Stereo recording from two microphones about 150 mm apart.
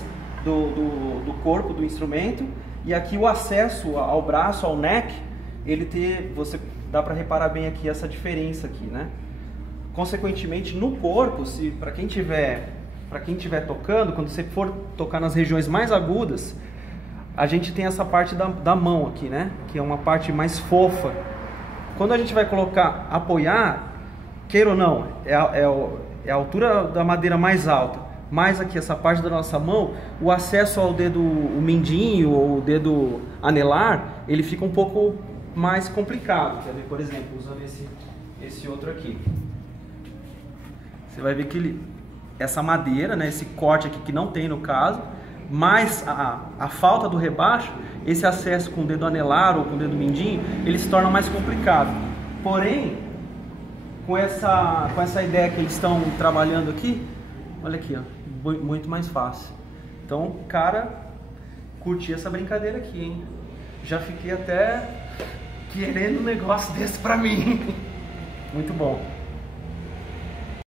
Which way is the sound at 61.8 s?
10° left (ahead or behind).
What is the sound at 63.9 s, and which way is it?
Speech, 5° left (ahead or behind).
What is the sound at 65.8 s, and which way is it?
A man's voice, 10° left (ahead or behind).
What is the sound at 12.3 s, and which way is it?
A man's voice, centre (ahead or behind).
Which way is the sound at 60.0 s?
10° left (ahead or behind).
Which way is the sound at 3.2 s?
15° left (ahead or behind).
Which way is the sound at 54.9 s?
20° left (ahead or behind).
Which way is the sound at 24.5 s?
5° right (ahead or behind).